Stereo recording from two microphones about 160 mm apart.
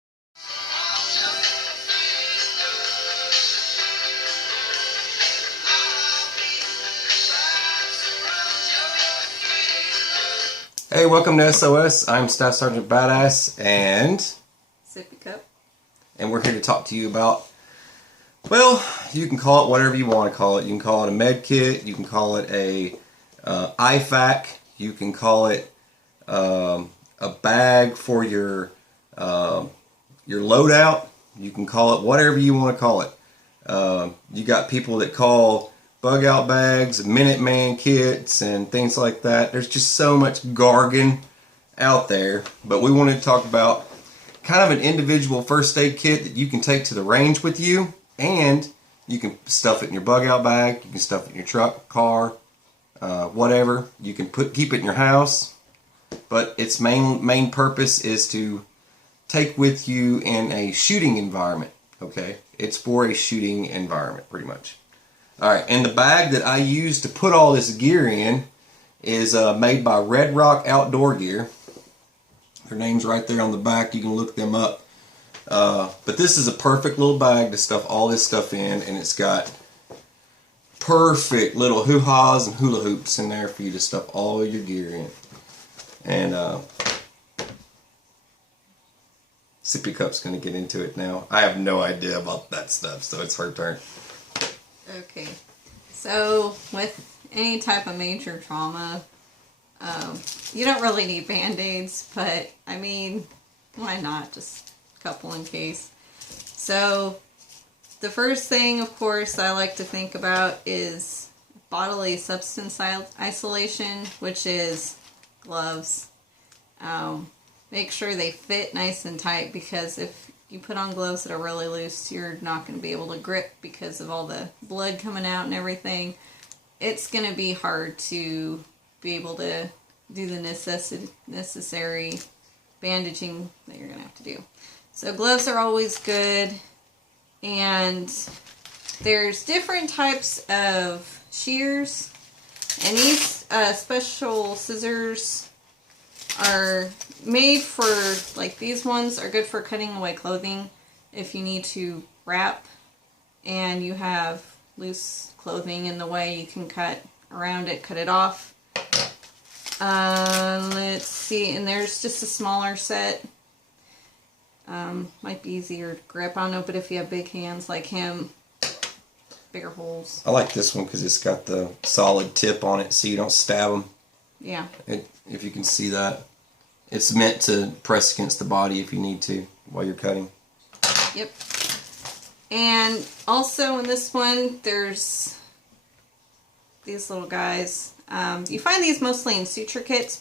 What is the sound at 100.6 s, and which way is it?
Speech, 15° right (ahead or behind).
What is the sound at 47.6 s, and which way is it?
Speech, 10° left (ahead or behind).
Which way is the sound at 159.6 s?
5° right (ahead or behind).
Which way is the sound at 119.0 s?
15° right (ahead or behind).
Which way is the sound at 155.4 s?
10° right (ahead or behind).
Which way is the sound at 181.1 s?
5° right (ahead or behind).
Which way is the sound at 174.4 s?
10° right (ahead or behind).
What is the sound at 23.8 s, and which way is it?
Speech, 15° left (ahead or behind).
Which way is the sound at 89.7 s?
15° left (ahead or behind).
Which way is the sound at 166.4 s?
10° right (ahead or behind).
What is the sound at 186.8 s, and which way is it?
Speech, 10° right (ahead or behind).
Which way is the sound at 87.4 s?
20° left (ahead or behind).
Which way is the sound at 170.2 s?
15° left (ahead or behind).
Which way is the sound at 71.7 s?
20° left (ahead or behind).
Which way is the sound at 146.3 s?
5° right (ahead or behind).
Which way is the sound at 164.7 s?
10° right (ahead or behind).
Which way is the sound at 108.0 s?
10° right (ahead or behind).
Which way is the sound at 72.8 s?
20° left (ahead or behind).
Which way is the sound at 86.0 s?
15° left (ahead or behind).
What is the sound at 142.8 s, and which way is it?
Speech, 10° right (ahead or behind).